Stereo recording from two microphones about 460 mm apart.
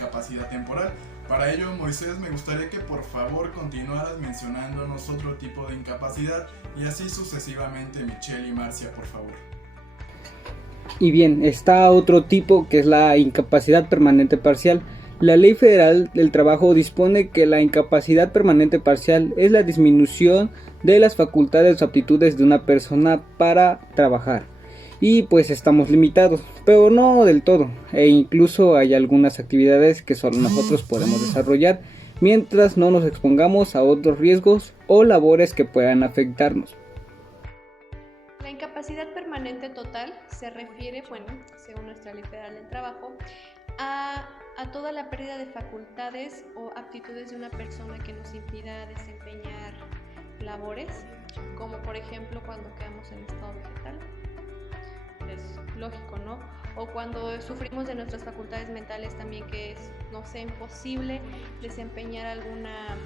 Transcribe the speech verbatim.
capacidad temporal. Para ello, Moisés, me gustaría que por favor continuaras mencionándonos otro tipo de incapacidad y así sucesivamente, Michelle y Marcia, por favor. Y bien, está otro tipo que es la incapacidad permanente parcial. La Ley Federal del Trabajo dispone que la incapacidad permanente parcial es la disminución de las facultades o aptitudes de una persona para trabajar. Y pues estamos limitados, pero no del todo, e incluso hay algunas actividades que solo nosotros podemos desarrollar mientras no nos expongamos a otros riesgos o labores que puedan afectarnos. La incapacidad permanente total se refiere, bueno, según nuestra Ley Federal del Trabajo, a, a toda la pérdida de facultades o aptitudes de una persona que nos impida desempeñar labores, como por ejemplo cuando quedamos en estado vegetal. Es lógico, ¿no? O cuando sufrimos de nuestras facultades mentales también, que es, no sé, imposible desempeñar alguna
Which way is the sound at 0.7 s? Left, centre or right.
Left.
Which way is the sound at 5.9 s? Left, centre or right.
Left.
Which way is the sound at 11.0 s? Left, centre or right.
Centre.